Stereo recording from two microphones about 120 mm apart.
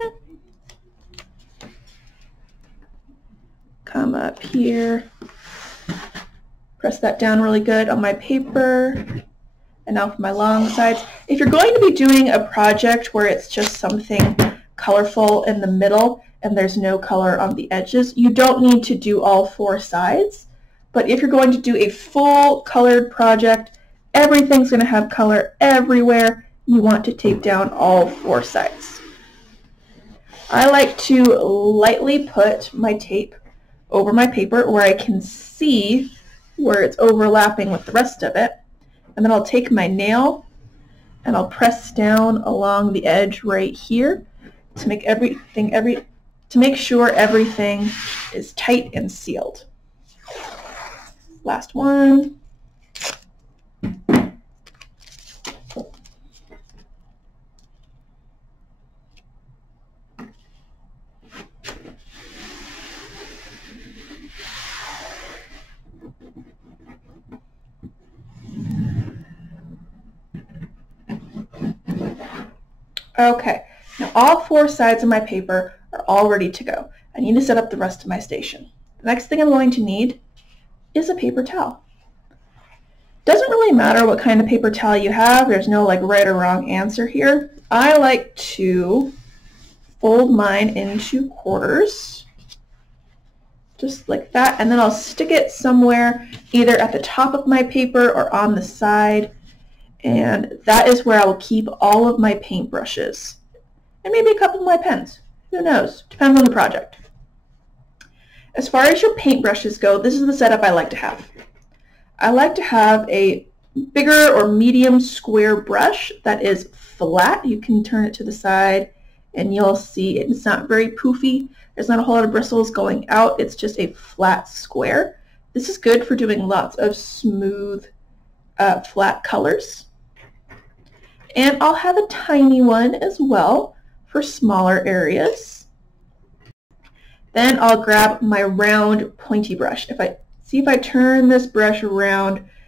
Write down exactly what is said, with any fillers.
Come up here, press that down really good on my paper, and now for my long sides. If you're going to be doing a project where it's just something colorful in the middle and there's no color on the edges, you don't need to do all four sides. But if you're going to do a full colored project, everything's going to have color everywhere, you want to tape down all four sides. I like to lightly put my tape over my paper where I can see where it's overlapping with the rest of it. And then I'll take my nail and I'll press down along the edge right here to make everything every to make sure everything is tight and sealed. Last one. Okay, now all four sides of my paper are all ready to go. I need to set up the rest of my station. The next thing I'm going to need is a paper towel. Doesn't really matter what kind of paper towel you have. There's no like right or wrong answer here. I like to fold mine into quarters, just like that, and then I'll stick it somewhere either at the top of my paper or on the side. And that is where I will keep all of my paintbrushes and maybe a couple of my pens. Who knows? Depends on the project. As far as your paintbrushes go, this is the setup I like to have. I like to have a bigger or medium square brush that is flat. You can turn it to the side and you'll see it's not very poofy. There's not a whole lot of bristles going out. It's just a flat square. This is good for doing lots of smooth, uh, flat colors. And I'll have a tiny one as well for smaller areas. Then I'll grab my round pointy brush. If I see if I turn this brush around,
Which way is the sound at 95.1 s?
Centre (ahead or behind).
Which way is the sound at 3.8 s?
Centre (ahead or behind).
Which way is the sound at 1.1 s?
15° right (ahead or behind).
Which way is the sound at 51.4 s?
Centre (ahead or behind).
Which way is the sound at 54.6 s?
5° right (ahead or behind).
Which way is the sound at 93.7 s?
Centre (ahead or behind).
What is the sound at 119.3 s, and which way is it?
Speech, 5° left (ahead or behind).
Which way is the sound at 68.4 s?
15° right (ahead or behind).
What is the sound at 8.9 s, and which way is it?
Speech, 20° right (ahead or behind).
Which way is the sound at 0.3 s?
Centre (ahead or behind).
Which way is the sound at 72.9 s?
5° left (ahead or behind).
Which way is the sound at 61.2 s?
10° right (ahead or behind).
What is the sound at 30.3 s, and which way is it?
Speech, 5° left (ahead or behind).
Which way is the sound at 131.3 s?
Centre (ahead or behind).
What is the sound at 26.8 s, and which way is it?
Speech, 10° left (ahead or behind).